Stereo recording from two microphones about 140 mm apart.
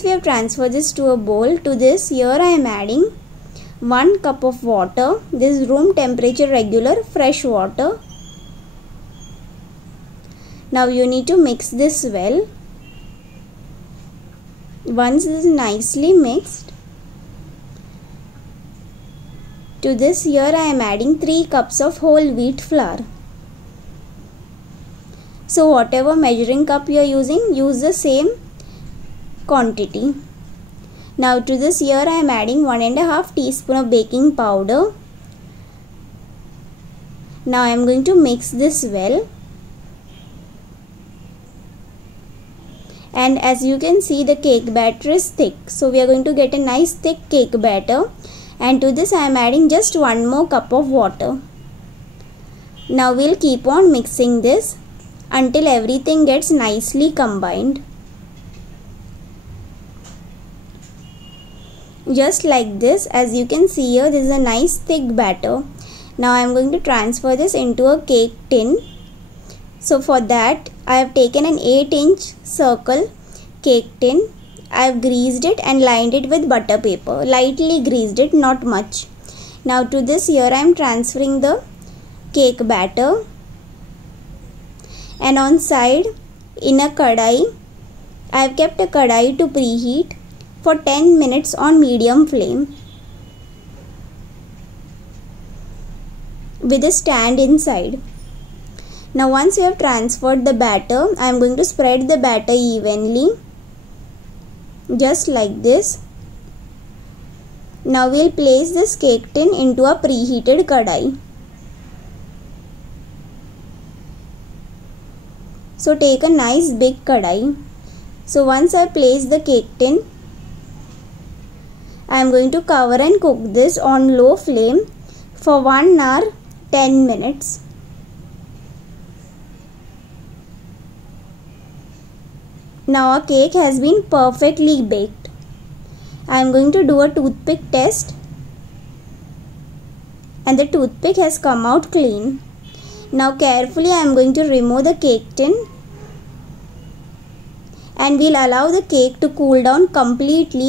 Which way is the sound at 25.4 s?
30° left (ahead or behind).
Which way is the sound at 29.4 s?
30° left (ahead or behind).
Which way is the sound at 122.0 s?
25° left (ahead or behind).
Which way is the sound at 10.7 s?
30° left (ahead or behind).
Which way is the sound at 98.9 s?
25° left (ahead or behind).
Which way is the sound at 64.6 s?
30° left (ahead or behind).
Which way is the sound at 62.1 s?
30° left (ahead or behind).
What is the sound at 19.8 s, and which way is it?
Speech, 30° left (ahead or behind).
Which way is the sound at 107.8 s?
25° left (ahead or behind).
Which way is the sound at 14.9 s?
30° left (ahead or behind).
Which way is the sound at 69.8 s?
30° left (ahead or behind).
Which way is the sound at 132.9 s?
25° left (ahead or behind).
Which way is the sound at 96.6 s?
25° left (ahead or behind).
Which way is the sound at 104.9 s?
25° left (ahead or behind).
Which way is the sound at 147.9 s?
25° left (ahead or behind).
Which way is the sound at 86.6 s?
30° left (ahead or behind).